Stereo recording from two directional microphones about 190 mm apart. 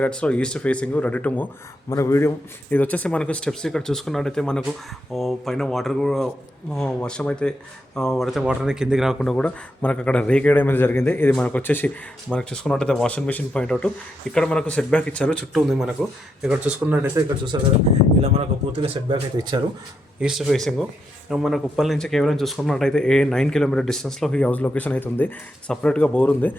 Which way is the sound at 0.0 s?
5° left (ahead or behind).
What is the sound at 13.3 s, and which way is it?
Speech, 5° left (ahead or behind).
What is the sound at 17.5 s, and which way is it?
Speech, 25° right (ahead or behind).